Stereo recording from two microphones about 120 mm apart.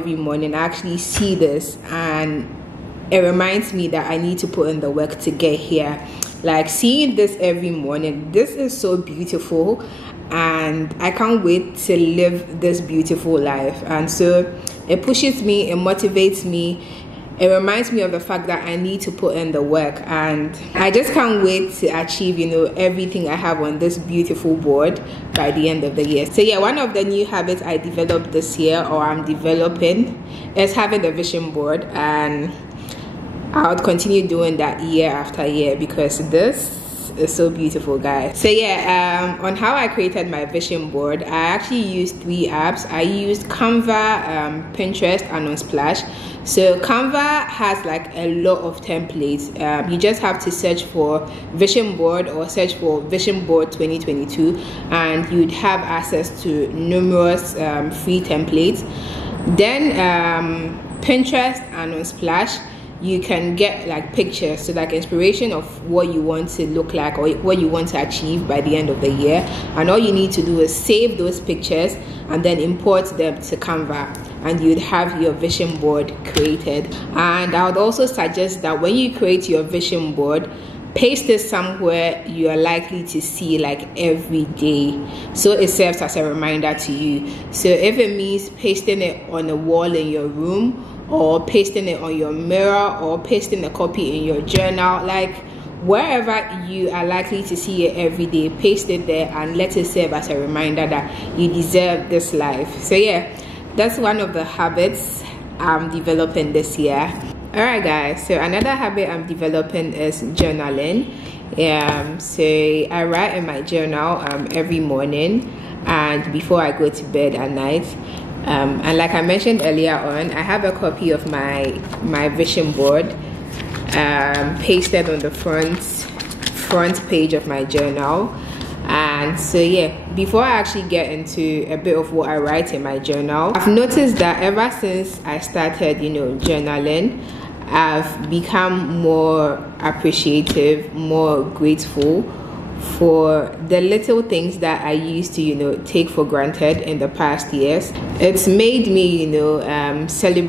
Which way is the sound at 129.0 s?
10° right (ahead or behind).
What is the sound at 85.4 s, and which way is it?
A woman's voice, 5° left (ahead or behind).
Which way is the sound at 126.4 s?
15° left (ahead or behind).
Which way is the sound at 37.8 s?
5° left (ahead or behind).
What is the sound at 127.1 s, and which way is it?
A woman's voice, 5° right (ahead or behind).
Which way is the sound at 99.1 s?
Centre (ahead or behind).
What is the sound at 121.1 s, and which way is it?
A woman's voice, 5° right (ahead or behind).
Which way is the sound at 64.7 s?
Centre (ahead or behind).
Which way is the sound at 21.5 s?
5° left (ahead or behind).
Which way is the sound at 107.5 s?
5° right (ahead or behind).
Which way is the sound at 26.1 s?
Centre (ahead or behind).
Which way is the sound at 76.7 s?
Centre (ahead or behind).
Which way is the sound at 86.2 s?
5° left (ahead or behind).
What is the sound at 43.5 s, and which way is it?
A woman's voice, centre (ahead or behind).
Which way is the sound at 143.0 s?
10° right (ahead or behind).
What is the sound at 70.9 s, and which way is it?
A woman's voice, centre (ahead or behind).